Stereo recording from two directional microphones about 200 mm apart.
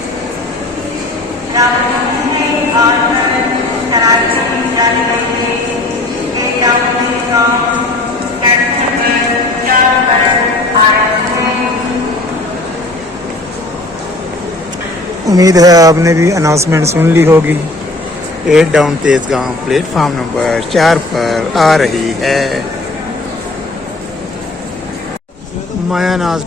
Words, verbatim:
उम्मीद है आपने भी अनाउंसमेंट सुन ली होगी। Eight down Tejgaon platform number चार पर आ रही है माया नाज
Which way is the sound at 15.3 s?
15° right (ahead or behind).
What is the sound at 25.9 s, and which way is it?
Speech, centre (ahead or behind).